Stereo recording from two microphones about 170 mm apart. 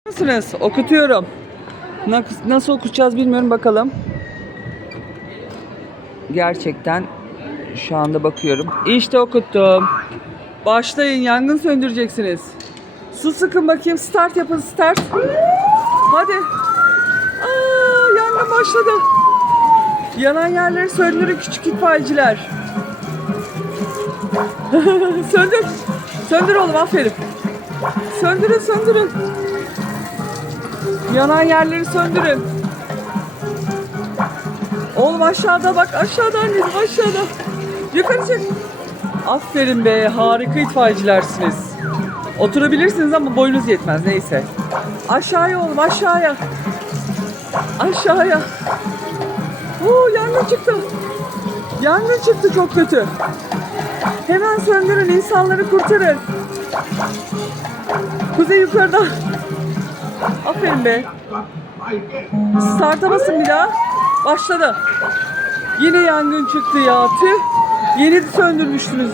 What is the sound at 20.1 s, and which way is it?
A woman's voice, 10° right (ahead or behind).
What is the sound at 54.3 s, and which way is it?
Speech, 15° right (ahead or behind).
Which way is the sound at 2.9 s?
30° right (ahead or behind).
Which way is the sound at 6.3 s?
15° left (ahead or behind).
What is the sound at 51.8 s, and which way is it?
Speech, 20° right (ahead or behind).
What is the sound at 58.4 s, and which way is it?
Speech, 15° right (ahead or behind).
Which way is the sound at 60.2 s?
15° right (ahead or behind).